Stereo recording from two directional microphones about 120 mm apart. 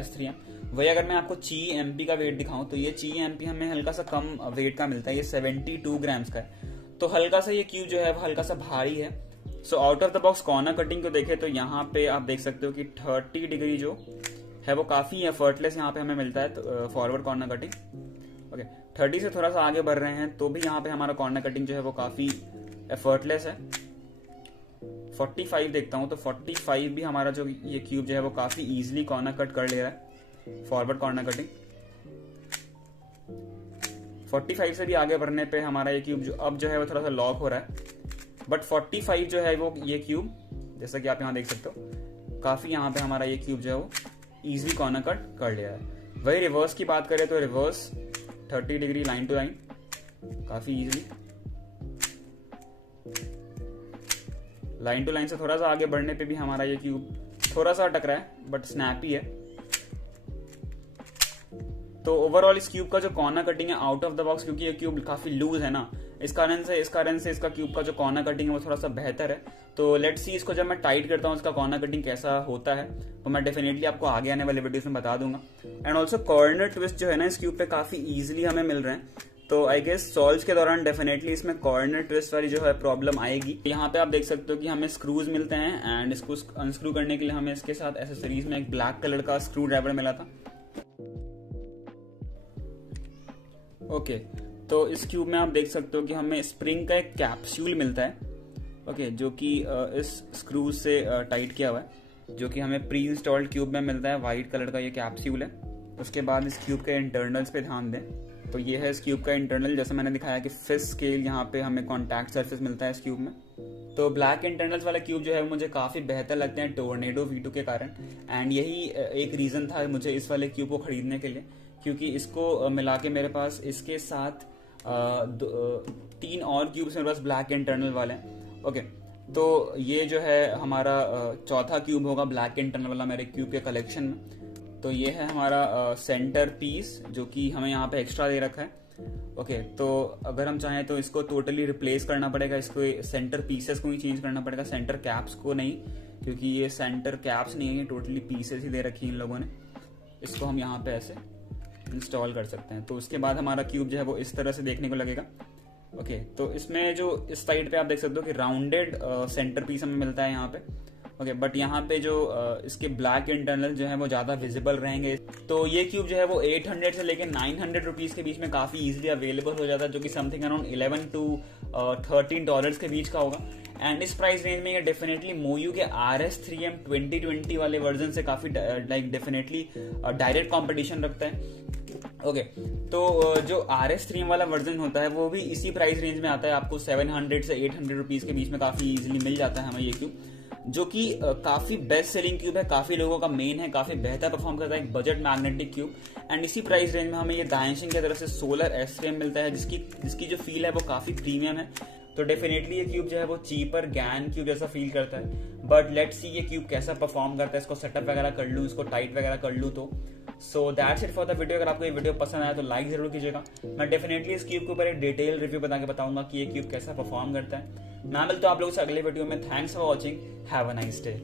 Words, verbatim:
स्त्रियां। वही अगर मैं आपको ची एमपी का वेट दिखाऊं तो ये ची एमपी हमें हल्का सा कम वेट का मिलता है, ये बहत्तर ग्राम्स का है, तो हल्का सा ये क्यूब जो है वो हल्का सा भारी है। So out of the box corner cutting को देखें तो यहाँ पे आप देख सकते हो कि तीस डिग्री जो है वो काफी एफर्टलेस यहाँ पे हमें मिलता है फॉरवर्ड कॉर्नर कटिंग। ओके, तीस से थोड़ा सा आगे बढ़ रहे हैं तो भी यहाँ पे हमारा कॉर्नर कटिंग जो है वो काफी एफर्टलेस है। पैंतालीस देखता हूं तो पैंतालीस भी हमारा जो ये क्यूब जो है वो काफी इजीली कॉर्नर कट कर ले रहा है फॉरवर्ड कॉर्नर कटिंग। पैंतालीस से भी आगे बढ़ने पे हमारा ये क्यूब जो अब जो है वो थोड़ा सा लॉक हो रहा है, बट पैंतालीस जो है वो ये क्यूब जैसा कि आप यहाँ देख सकते हो काफी यहाँ पे हमारा ये क्यूब जो है वो इजीली कॉर्नर कट कर ले रहा है। वही रिवर्स की बात करें तो रिवर्स तीस डिग्री लाइन टू लाइन काफी इजीली, लाइन टू लाइन से थोड़ा सा आगे बढ़ने पे भी हमारा ये क्यूब थोड़ा सा अटक रहा है बट स्नैपी है। तो ओवरऑल इस क्यूब का जो कॉर्नर कटिंग है आउट ऑफ द बॉक्स, क्योंकि ये क्यूब काफी लूज है ना, इस कारण से इस कारण से इसका क्यूब का जो कॉर्नर कटिंग है वो थोड़ा सा बेहतर है। तो लेट्स सी इसको जब मैं टाइट करता हूँ इसका कॉर्नर कटिंग कैसा होता है, तो मैं डेफिनेटली आपको आगे आने वाले वीडियोस में बता दूंगा। एंड ऑल्सो कॉर्नर ट्विस्ट जो है ना इस क्यूब पे काफी इजिली हमें मिल रहे हैं, तो आई गेस सॉल्व के दौरान डेफिनेटली इसमें कॉर्नर ट्विस्ट वाली जो है प्रॉब्लम आएगी। यहाँ पे आप देख सकते हो कि हमें स्क्रूज मिलते हैं एंड इसको अनस्क्रू करने के लिए हमें इसके साथ एसेसरीज में एक ब्लैक कलर का स्क्रू ड्राइवर मिला था। ओके okay, तो इस क्यूब में आप देख सकते हो कि हमें स्प्रिंग का एक कैप्सूल मिलता है, ओके okay, जो कि इस स्क्रू से टाइट किया हुआ है, जो कि हमें प्री इंस्टॉल्ड क्यूब में मिलता है। व्हाइट कलर का ये कैप्सूल है। उसके बाद इस क्यूब के इंटरनल्स पे ध्यान दें तो ये है इस क्यूब का इंटरनल, जैसे मैंने दिखाया कि फिश स्केल यहाँ पे हमें कॉन्टैक्ट सरफेस मिलता है इस क्यूब में। तो ब्लैक इंटरनल्स वाला क्यूब जो है मुझे काफी बेहतर लगते हैं टोर्नेडो वी टू के कारण, एंड यही एक रीजन था मुझे इस वाले क्यूब को खरीदने के लिए, क्योंकि इसको मिला के मेरे पास इसके साथ आ, दो, तीन और क्यूब्स मेरे पास ब्लैक इंटरनल वाले हैं। ओके, तो ये जो है हमारा चौथा क्यूब होगा ब्लैक इंटरनल वाला मेरे क्यूब के कलेक्शन में। तो ये है हमारा सेंटर पीस जो कि हमें यहाँ पे एक्स्ट्रा दे रखा है। ओके, तो अगर हम चाहें तो इसको टोटली रिप्लेस करना पड़ेगा, इसको सेंटर पीसेस को ही चेंज करना पड़ेगा, सेंटर कैप्स को नहीं, क्योंकि ये सेंटर कैप्स नहीं है, टोटली पीसेस ही दे रखी है इन लोगों ने। इसको हम यहाँ पे ऐसे इंस्टॉल कर सकते हैं। तो उसके बाद हमारा क्यूब जो है वो इस तरह से देखने को लगेगा। ओके, तो इसमें जो इस साइड पे आप देख सकते हो कि राउंडेड सेंटर पीस हमें मिलता है यहाँ पे। ओके, बट यहाँ पे जो uh, इसके ब्लैक इंटरनल जो है वो ज्यादा विजिबल रहेंगे। तो ये क्यूब जो है वो आठ सौ से लेकर नौ सौ रुपीस के बीच में काफी इजीली अवेलेबल हो जाता है, जो कि something around eleven to thirteen dollars के बीच का होगा। एंड इस प्राइस रेंज में ये डेफिनेटली मोयू के R S three M twenty twenty वाले वर्जन से काफी लाइक डेफिनेटली डायरेक्ट कॉम्पिटिशन रखता है। ओके okay, तो जो आर एस थ्री एम वाला वर्जन होता है वो भी इसी प्राइस रेंज में आता है, आपको सेवन हंड्रेड से एट हंड्रेड रुपीस के बीच में काफी इजीली मिल जाता है हमें ये क्यूब, जो कि काफी बेस्ट सेलिंग क्यूब है, काफी लोगों का मेन है, काफी बेहतर परफॉर्म करता है, एक बजट मैग्नेटिक क्यूब। एंड इसी प्राइस रेंज में हमें ये दायेंशिंग की तरफ से सोलर एस थ्री एम मिलता है, जिसकी जिसकी जो फील है वो काफी प्रीमियम है। तो डेफिनेटली ये क्यूब जो है वो चीपर गैन क्यूब जैसा फील करता है, बट लेट्स सी ये क्यूब कैसा परफॉर्म करता है। इसको सेटअप वगैरह कर लूँ, इसको टाइट वगैरह कर लूँ। तो so that's it for the video. अगर आपको ये वीडियो पसंद आया तो लाइक जरूर कीजिएगा। मैं डेफिनेटली इस क्यूब के ऊपर एक डिटेल रिव्यू बता के बताऊंगा कि ये क्यूब कैसा परफॉर्म करता है। मैं मिलता हूं आप लोगों से अगले वीडियो में। Thanks for watching, have a nice day.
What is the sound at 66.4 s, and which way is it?
Speech, 40° left (ahead or behind).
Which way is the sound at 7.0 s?
45° left (ahead or behind).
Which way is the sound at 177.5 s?
45° left (ahead or behind).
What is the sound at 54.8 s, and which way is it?
Speech, 30° left (ahead or behind).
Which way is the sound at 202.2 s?
55° left (ahead or behind).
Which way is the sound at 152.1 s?
40° left (ahead or behind).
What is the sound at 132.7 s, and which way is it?
Speech, 45° left (ahead or behind).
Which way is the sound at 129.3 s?
40° left (ahead or behind).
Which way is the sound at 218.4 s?
55° left (ahead or behind).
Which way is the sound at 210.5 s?
55° left (ahead or behind).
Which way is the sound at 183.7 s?
50° left (ahead or behind).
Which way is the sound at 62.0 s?
35° left (ahead or behind).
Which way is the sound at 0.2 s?
45° left (ahead or behind).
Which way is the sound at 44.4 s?
30° left (ahead or behind).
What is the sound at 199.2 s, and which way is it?
Speech, 40° left (ahead or behind).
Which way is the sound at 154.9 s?
40° left (ahead or behind).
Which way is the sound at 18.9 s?
35° left (ahead or behind).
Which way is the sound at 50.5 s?
35° left (ahead or behind).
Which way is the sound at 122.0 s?
60° left (ahead or behind).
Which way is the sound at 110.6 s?
30° left (ahead or behind).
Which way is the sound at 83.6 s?
40° left (ahead or behind).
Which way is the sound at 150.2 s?
40° left (ahead or behind).